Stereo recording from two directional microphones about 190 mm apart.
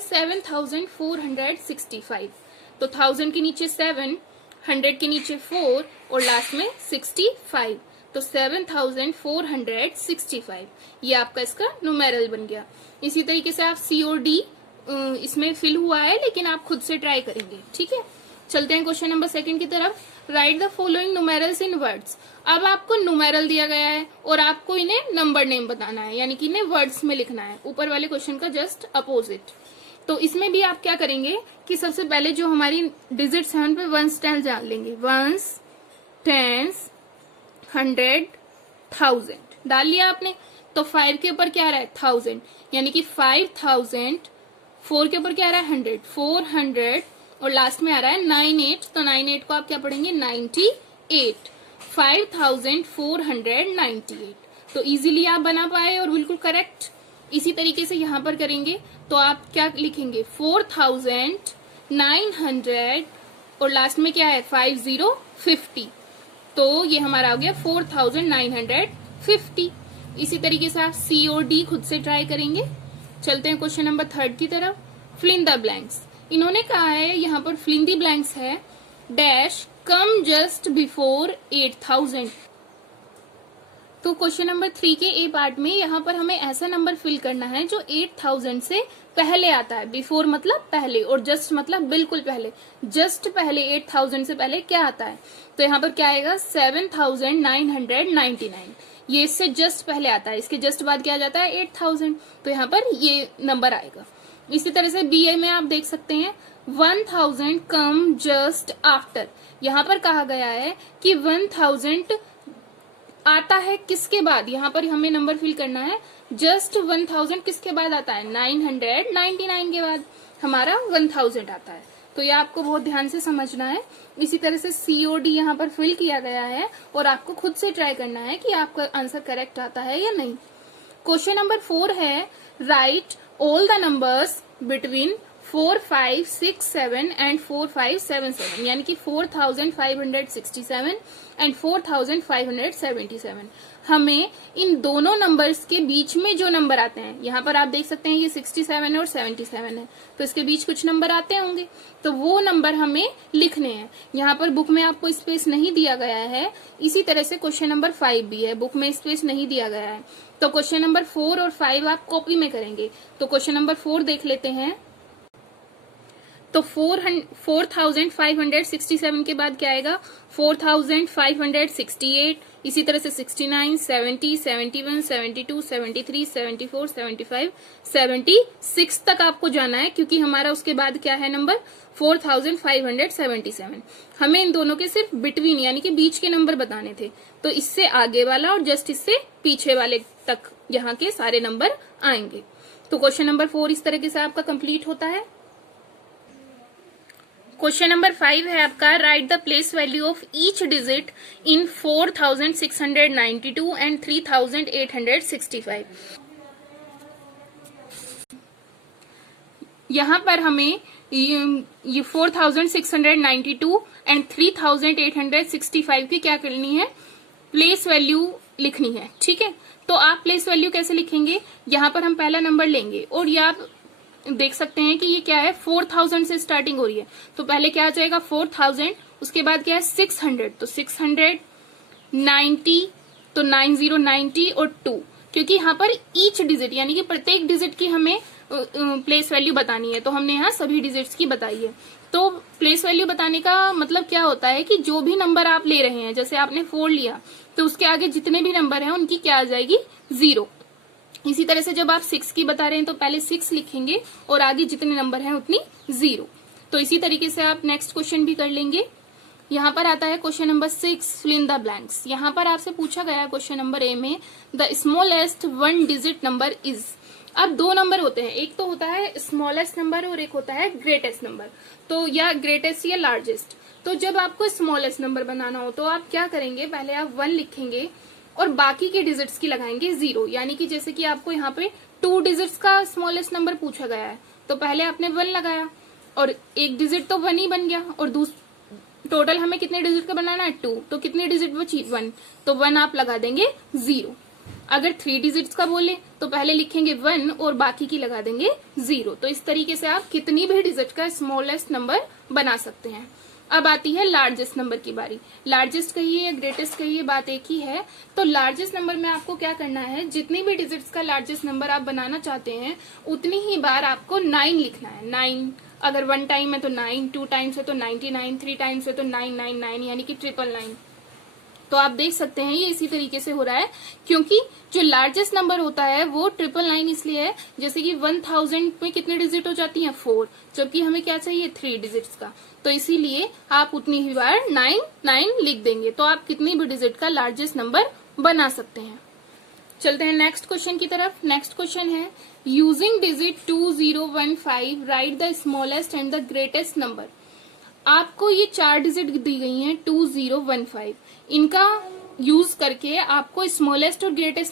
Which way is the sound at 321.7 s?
25° left (ahead or behind).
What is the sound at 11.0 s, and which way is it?
A woman's voice, 25° left (ahead or behind).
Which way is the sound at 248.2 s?
25° left (ahead or behind).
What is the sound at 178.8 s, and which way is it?
A woman's voice, 20° left (ahead or behind).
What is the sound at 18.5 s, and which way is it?
A woman's voice, 20° left (ahead or behind).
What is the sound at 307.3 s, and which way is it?
A woman's voice, 25° left (ahead or behind).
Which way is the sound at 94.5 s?
20° left (ahead or behind).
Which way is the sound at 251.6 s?
20° left (ahead or behind).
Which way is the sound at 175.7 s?
20° left (ahead or behind).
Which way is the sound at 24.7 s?
25° left (ahead or behind).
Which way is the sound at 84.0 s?
20° left (ahead or behind).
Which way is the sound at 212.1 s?
25° left (ahead or behind).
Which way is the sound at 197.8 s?
5° left (ahead or behind).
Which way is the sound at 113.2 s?
25° left (ahead or behind).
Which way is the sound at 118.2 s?
25° left (ahead or behind).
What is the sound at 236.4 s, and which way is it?
Speech, 30° left (ahead or behind).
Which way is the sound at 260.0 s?
30° left (ahead or behind).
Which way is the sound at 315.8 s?
20° left (ahead or behind).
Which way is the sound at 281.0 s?
20° left (ahead or behind).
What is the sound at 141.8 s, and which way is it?
A woman's voice, 20° left (ahead or behind).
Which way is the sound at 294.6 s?
20° left (ahead or behind).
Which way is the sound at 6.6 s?
25° left (ahead or behind).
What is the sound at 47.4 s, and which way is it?
A woman's voice, 20° left (ahead or behind).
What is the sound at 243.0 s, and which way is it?
Speech, 20° left (ahead or behind).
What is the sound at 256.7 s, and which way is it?
Speech, 25° left (ahead or behind).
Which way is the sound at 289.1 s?
20° left (ahead or behind).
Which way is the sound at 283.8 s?
20° left (ahead or behind).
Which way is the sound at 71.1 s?
25° left (ahead or behind).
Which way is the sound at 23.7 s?
20° left (ahead or behind).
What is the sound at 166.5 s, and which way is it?
A woman's voice, 15° left (ahead or behind).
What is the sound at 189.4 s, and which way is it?
A woman's voice, 20° left (ahead or behind).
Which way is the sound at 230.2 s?
25° left (ahead or behind).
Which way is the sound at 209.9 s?
20° left (ahead or behind).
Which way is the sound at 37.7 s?
10° left (ahead or behind).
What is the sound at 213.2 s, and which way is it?
A woman's voice, 25° left (ahead or behind).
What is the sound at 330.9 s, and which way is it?
A woman's voice, 25° left (ahead or behind).